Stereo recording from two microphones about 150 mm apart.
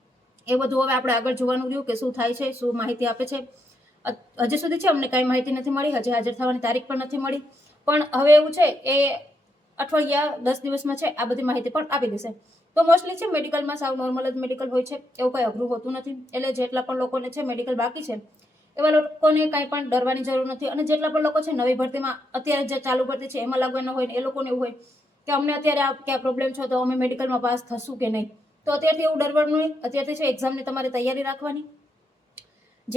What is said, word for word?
એ બધું હવે આપણે આગળ જોવાનું રહ્યું કે શું થાય છે, શું માહિતી આપે છે. હજી સુધી છે અમને કાંઈ માહિતી નથી મળી, હજી હાજર થવાની તારીખ પણ નથી મળી, પણ હવે એવું છે એ અઠવાડિયા દસ દિવસમાં છે આ બધી માહિતી પણ આપી દેશે. તો મોસ્ટલી છે મેડિકલમાં સાવ નોર્મલ જ મેડિકલ હોય છે, એવું કંઈ અઘરું હોતું નથી. એટલે જેટલા પણ લોકોને છે મેડિકલ બાકી છે એવા લોકોને કાંઈ પણ ડરવાની જરૂર નથી. અને જેટલા પણ લોકો છે નવી ભરતીમાં અત્યારે જે ચાલુ ભરતી છે એમાં લાગવાના હોય ને એ લોકોને એવું હોય કે અમને અત્યારે આ ક્યાં પ્રોબ્લેમ છે તો અમે મેડિકલમાં પાસ થશું કે નહીં, તો અત્યારથી એવું ડરવાનું નહીં. અત્યારથી છે એક્ઝામની તમારે તૈયારી રાખવાની.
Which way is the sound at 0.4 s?
15° right (ahead or behind).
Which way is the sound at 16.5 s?
15° right (ahead or behind).